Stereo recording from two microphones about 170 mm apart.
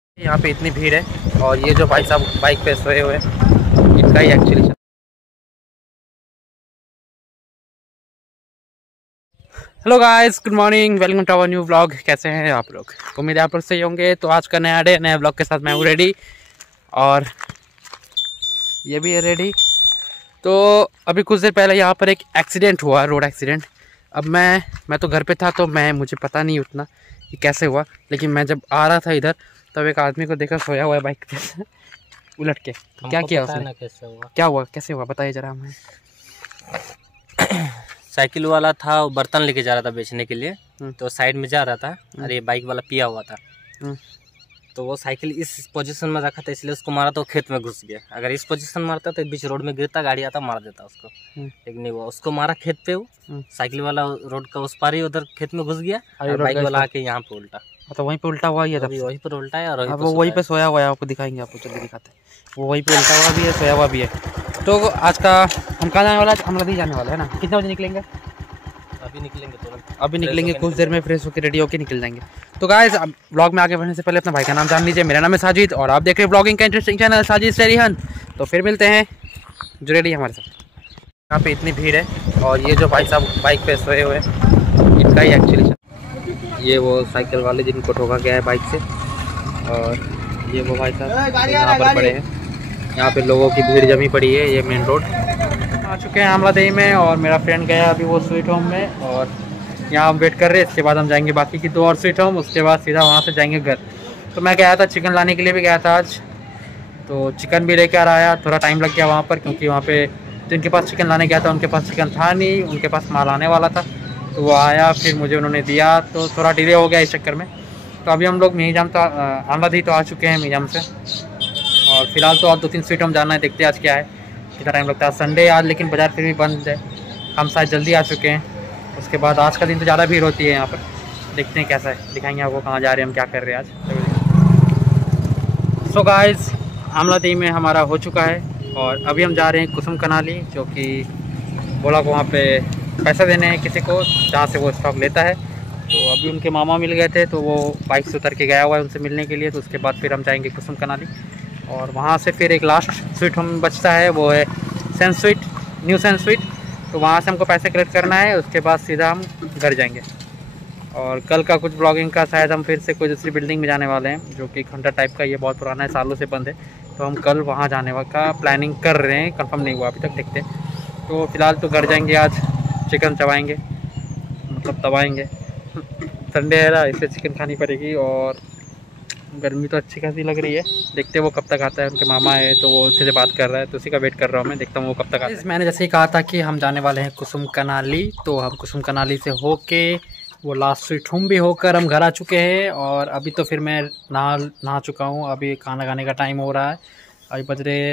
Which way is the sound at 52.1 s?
15° right (ahead or behind).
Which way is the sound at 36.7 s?
25° right (ahead or behind).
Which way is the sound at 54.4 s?
5° left (ahead or behind).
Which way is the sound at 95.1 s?
50° left (ahead or behind).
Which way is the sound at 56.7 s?
20° right (ahead or behind).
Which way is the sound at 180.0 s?
5° left (ahead or behind).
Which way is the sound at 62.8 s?
15° right (ahead or behind).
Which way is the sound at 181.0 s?
5° right (ahead or behind).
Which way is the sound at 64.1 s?
15° right (ahead or behind).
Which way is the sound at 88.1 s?
10° left (ahead or behind).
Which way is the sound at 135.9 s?
5° right (ahead or behind).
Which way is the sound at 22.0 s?
Centre (ahead or behind).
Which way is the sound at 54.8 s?
20° right (ahead or behind).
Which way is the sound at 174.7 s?
5° right (ahead or behind).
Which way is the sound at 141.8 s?
5° right (ahead or behind).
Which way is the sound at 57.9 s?
5° left (ahead or behind).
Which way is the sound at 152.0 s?
5° right (ahead or behind).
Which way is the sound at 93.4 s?
15° right (ahead or behind).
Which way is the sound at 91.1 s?
50° right (ahead or behind).